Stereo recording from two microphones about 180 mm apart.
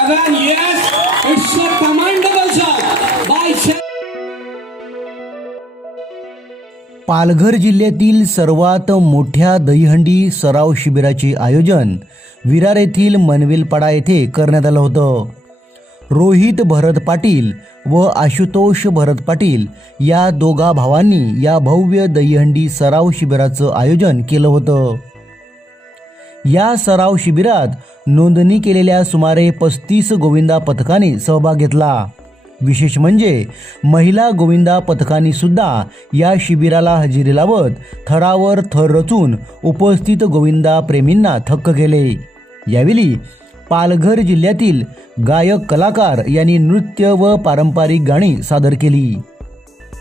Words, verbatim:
Yes, it's a commendable job by Palghar जिल्ह्यातील सर्वात मोठ्या दहीहंडी सराव शिबिराचे आयोजन विरार येथील मनवेलपाडा येथे करण्यात आलं होतं। रोहित भरत पाटील व आशुतोष भरत पाटील या दोघा भावांनी या भव्य दहीहंडी सराव शिबिराचं आयोजन केलं होतं। या सराव शिबिरात नोंदणी केलेल्या सुमारे पस्तीस गोविंदा पथकांनी सहभाग घेतला। विशेष म्हणजे महिला गोविंदा पथकांनी सुद्धा या शिबिराला हजेरी लावत थरावर थर रचून उपस्थित गोविंदा प्रेमींना थक्क केले। यावेळी पालघर जिल्ह्यातील गायक कलाकार यांनी नृत्य व पारंपरिक गाणी सादर केली।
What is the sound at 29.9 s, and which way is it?
Speech, 40° right (ahead or behind).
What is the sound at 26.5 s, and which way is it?
Speech, 35° right (ahead or behind).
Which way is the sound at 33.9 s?
35° right (ahead or behind).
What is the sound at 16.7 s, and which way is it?
Speech, 35° right (ahead or behind).